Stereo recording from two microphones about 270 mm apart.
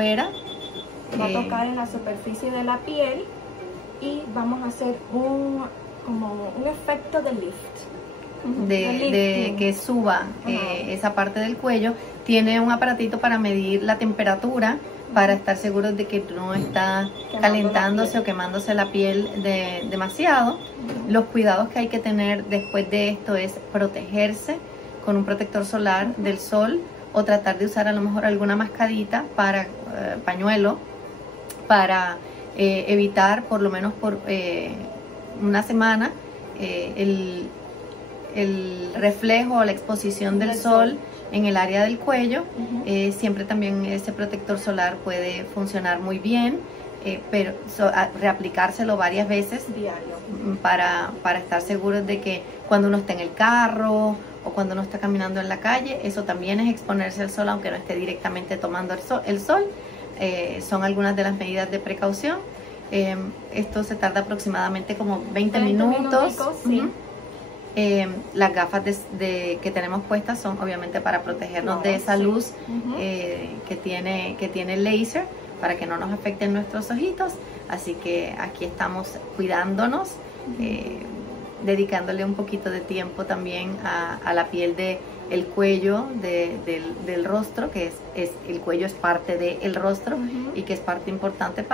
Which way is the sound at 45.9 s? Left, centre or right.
Centre.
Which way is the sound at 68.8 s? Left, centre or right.
Centre.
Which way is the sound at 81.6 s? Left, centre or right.
Centre.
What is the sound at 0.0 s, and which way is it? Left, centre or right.
Speech, centre.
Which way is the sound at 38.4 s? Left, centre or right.
Centre.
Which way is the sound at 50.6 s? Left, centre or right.
Centre.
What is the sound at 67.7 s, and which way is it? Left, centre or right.
A woman's voice, centre.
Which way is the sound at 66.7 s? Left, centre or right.
Left.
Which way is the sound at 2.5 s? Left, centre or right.
Left.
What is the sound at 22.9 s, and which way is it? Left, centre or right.
A woman's voice, centre.